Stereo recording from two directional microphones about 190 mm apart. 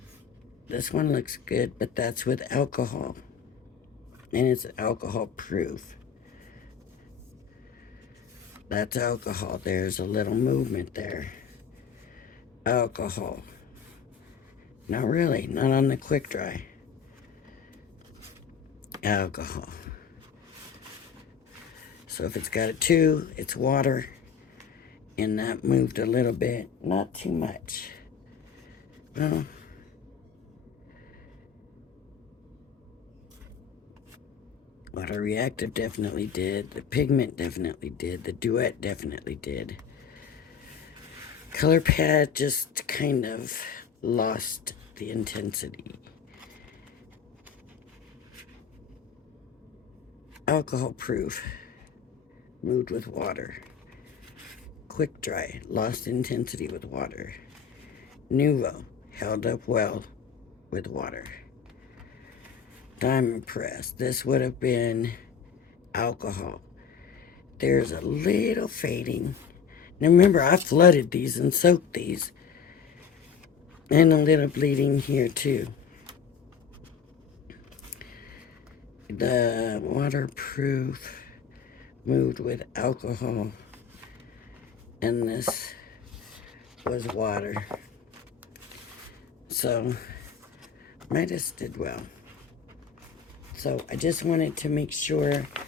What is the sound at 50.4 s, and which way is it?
Speech, 50° left (ahead or behind).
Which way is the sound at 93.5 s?
45° left (ahead or behind).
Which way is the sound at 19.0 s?
50° left (ahead or behind).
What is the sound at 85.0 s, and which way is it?
Speech, 50° left (ahead or behind).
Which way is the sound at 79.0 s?
50° left (ahead or behind).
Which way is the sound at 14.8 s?
45° left (ahead or behind).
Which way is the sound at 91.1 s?
50° left (ahead or behind).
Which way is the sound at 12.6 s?
50° left (ahead or behind).